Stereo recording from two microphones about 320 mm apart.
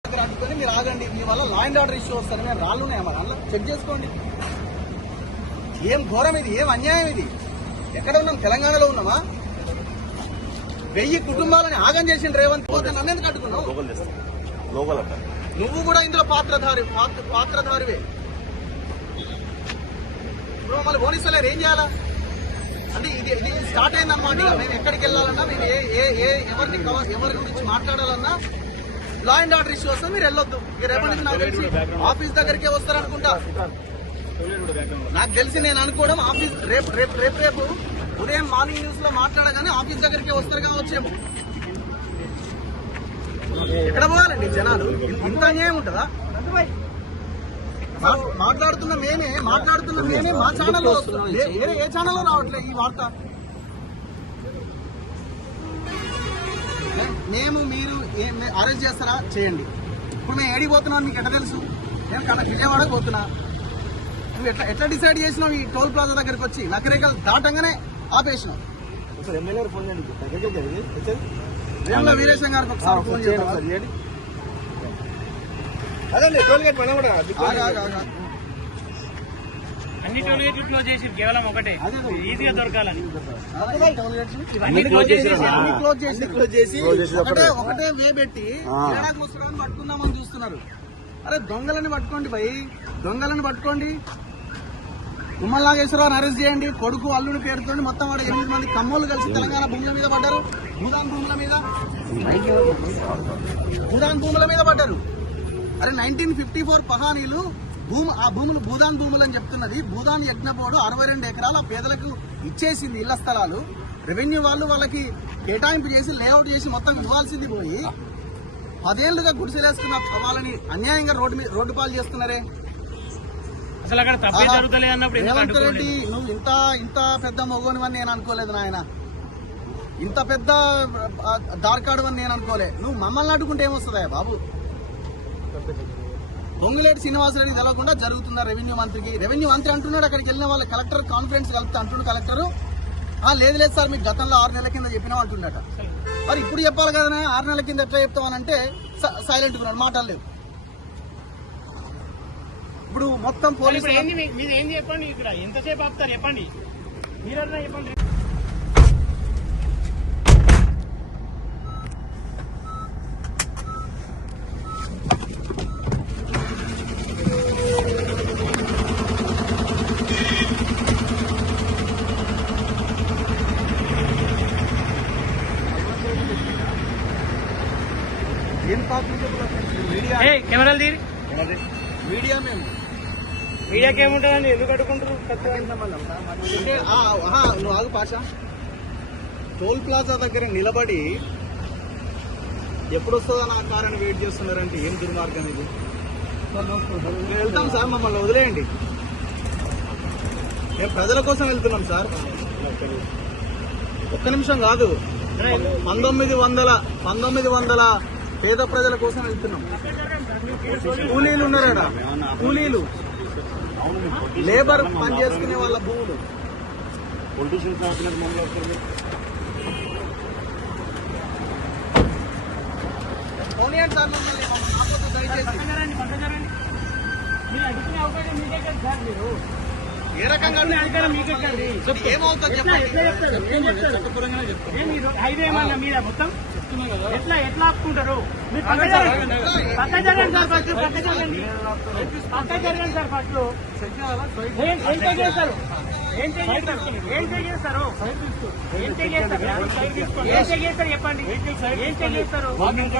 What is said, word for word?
అడ్డుకొని మీరు ఆగండి, మీ వల్ల లా అండ్ ఆర్డర్ ఇష్యూ వస్తారు. నేను రాళ్ళు ఉన్నాయా మరి అందులో చెక్ చేసుకోండి. ఏం ఘోరం ఇది, ఏం అన్యాయం ఇది. ఎక్కడ ఉన్నాం? తెలంగాణలో ఉన్నామా? వెయ్యి కుటుంబాలని ఆగం చేసిన రేవంత్ పోతే నన్ను ఎందుకు అడ్డుకున్నావు? నువ్వు కూడా ఇందులో పాత్రధారి పాత్రధారివే. ఇప్పుడు మమ్మల్ని పోలీసులేరు, ఏం చేయాలా? అంటే ఇది ఇది స్టార్ట్ అయిందన్నమాట. మేము ఎక్కడికి వెళ్ళాలన్నా, మేము ఏ ఏ ఎవరిని ఎవరి గురించి మాట్లాడాలన్నా లా అండ్ ఆర్డర్ ఇష్యూ వస్తే మీరు వెళ్ళొద్దు. రేపటి నుంచి నాకు తెలిసి ఆఫీస్ దగ్గరికే వస్తారనుకుంటా. నాకు తెలిసి నేను అనుకోవడం ఆఫీస్ రేపు రేపు రేపు రేపు ఉదయం మార్నింగ్ న్యూస్ లో మాట్లాడగానే ఆఫీస్ దగ్గరికే వస్తారు కావచ్చేమో. ఎక్కడ పోవాలండి జనాలు? ఇంత అన్యాయం ఉంటుందా? మాట్లాడుతున్న మేమే మాట్లాడుతున్న మేమే మా ఛానల్లో వస్తున్నాం. వేరే ఏ ఛానల్లో రావట్లేదు ఈ వార్త. మేము మీరు అరెస్ట్ చేస్తారా? చేయండి. ఇప్పుడు మేము ఏడికి పోతున్నాం మీకు ఎట్లా తెలుసు? నేను కన్నా విజయవాడకు పోతున్నా. నువ్వు ఎట్లా ఎట్లా డిసైడ్ చేసినావు? ఈ టోల్ ప్లాజా దగ్గరికి వచ్చి నకరేకలు దాటంగానే ఆపేసినావు. వేముల వీరేశం గారికి ఒకసారి ఫోన్ చేయండి. అదే టోల్ గేట్ మనం కూడా అన్ని టోల్ గేట్లు క్లోజ్ చేసి కేవలం ఒకటే ఈజీగా దొరకాలని అన్ని క్లోజ్ చేసి క్లోజ్ చేసి ఒకటే ఒకటే వే పెట్టి ఏడాది ముసలాన్ని పట్టుకుందామని చూస్తున్నారు. అరే దొంగలని పట్టుకోండి భయ్, దొంగలని పట్టుకోండి. ఉమ్మల్ నాగేశ్వరరావుని అరెస్ట్ చేయండి. కొడుకు అల్లుని పేరుతో మొత్తం వాడు ఎనిమిది మంది కమ్మోలు కలిసి తెలంగాణ భూముల మీద పడ్డారు. భూదాన్ భూముల మీద భూదాన్ భూముల మీద పడ్డారు. అరే నైన్టీన్ ఫిఫ్టీ ఫోర్ పహానీలు భూమి ఆ భూములు భూదాన్ భూములు అని చెప్తున్నది. భూదాన్ యజ్ఞ బోర్డు అరవై రెండు ఎకరాలు ఆ పేదలకు ఇచ్చేసింది. ఇళ్ల స్థలాలు రెవెన్యూ వాళ్ళు వాళ్ళకి కేటాయింపు చేసి లేఅవుట్ చేసి మొత్తం ఇవ్వాల్సింది పోయి పదేళ్లుగా గుడిసెలేసుకున్న వాళ్ళని అన్యాయంగా రోడ్డు మీద రోడ్డు పాలు చేస్తున్నారే. అసలు అక్కడ తప్పే జరుగుతలే అన్నప్పుడు రేవంత్ రెడ్డి నువ్వు ఇంత ఇంత పెద్ద మొగోనివని నేను అనుకోలేదు నాయన. ఇంత పెద్ద దార్కాడు అని నేను అనుకోలే. నువ్వు మమ్మల్ని అడ్డుకుంటే ఏమొస్తుందా బాబు? పొంగులేటి శ్రీనివాసరెడ్డి తెలవకుండా జరుగుతుందా రెవెన్యూ మంత్రికి? రెవెన్యూ మంత్రి అంటున్నాడు అక్కడికి వెళ్ళిన వాళ్ళ కలెక్టర్ కాన్ఫరెన్స్ కలిపితే అంటున్నాడు కలెక్టర్, లేదు లేదు సార్ మీకు గతంలో ఆరు నెలల కింద చెప్పినాం అంటున్నట. మరి ఇప్పుడు చెప్పాలి కదా, ఆరు నెలల కింద ఎట్లా చెప్తామనంటే సైలెంట్ ఉన్నాడు, మాట్లాడలేదు. ఇప్పుడు మొత్తం పోలీసులు ఏం చెప్పండి, ఇక్కడ ఎంతసేపు ఆపుతారు చెప్పండి, మీరన్నా చెప్పండి. కెమెరాలు తీరి మీడియా మేము మీడియాకి ఏముంటుందండి? ఎందుకు అడుగుకుంటారు? నువ్వు ఆగు పాషా. టోల్ ప్లాజా దగ్గర నిలబడి ఎప్పుడు వస్తుందో నా కారణం వెయిట్ చేస్తున్నారంటే ఏం దుర్మార్గం ఇది. వెళ్తాం సార్, మమ్మల్ని వదిలేయండి. మేము ప్రజల కోసం వెళ్తున్నాం సార్. ఒక్క నిమిషం కాదు, పంతొమ్మిది వందల పంతొమ్మిది వందల పేద ప్రజల కోసం వెళ్తున్నాం. కూలీలు ఉన్నారా? కూలీలు లేబర్ పని చేసుకునే వాళ్ళ భూములు. పోనీయండి సార్ మమ్మల్ని, ఏ రకంగా ఏమవుతుంది హైవే మళ్ళీ మీద మొత్తం ఎట్లా ఎట్లా ఆపుకుంటారు? మీరు పక్క జరగండి పక్క జరగండి సార్, ఫస్ట్ పక్క జరగండి పక్క జరగండి సార్. ఫస్ట్ ఏం చేస్తారు? ఏం చేస్తారు? ఏం చేస్తారు? ఏం చేస్తారు? ఏం చేస్తారు చెప్పండి, ఏం చేస్తారు?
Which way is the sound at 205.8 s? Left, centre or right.
Centre.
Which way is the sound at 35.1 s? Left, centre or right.
Centre.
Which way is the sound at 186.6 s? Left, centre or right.
Left.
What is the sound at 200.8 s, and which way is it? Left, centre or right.
Speech, centre.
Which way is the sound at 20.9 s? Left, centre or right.
Centre.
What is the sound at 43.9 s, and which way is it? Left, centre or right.
A man's voice, centre.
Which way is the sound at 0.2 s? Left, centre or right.
Left.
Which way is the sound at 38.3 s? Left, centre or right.
Centre.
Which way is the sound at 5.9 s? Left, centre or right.
Left.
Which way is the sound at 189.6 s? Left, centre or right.
Left.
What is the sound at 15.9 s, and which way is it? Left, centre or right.
Speech, centre.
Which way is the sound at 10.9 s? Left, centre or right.
Left.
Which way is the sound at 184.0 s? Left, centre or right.
Left.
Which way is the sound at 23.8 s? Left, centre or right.
Centre.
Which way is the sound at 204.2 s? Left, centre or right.
Centre.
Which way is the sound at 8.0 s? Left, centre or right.
Left.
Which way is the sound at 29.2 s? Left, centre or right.
Centre.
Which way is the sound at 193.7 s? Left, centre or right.
Left.